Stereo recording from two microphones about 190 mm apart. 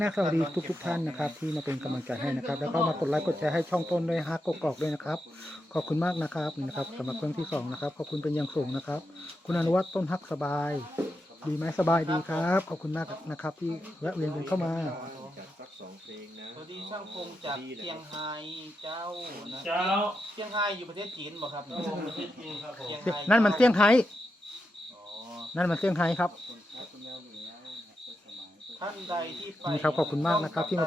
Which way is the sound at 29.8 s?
5° left (ahead or behind).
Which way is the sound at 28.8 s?
20° right (ahead or behind).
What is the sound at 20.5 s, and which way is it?
Speech, 25° right (ahead or behind).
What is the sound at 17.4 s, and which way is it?
Speech, 25° right (ahead or behind).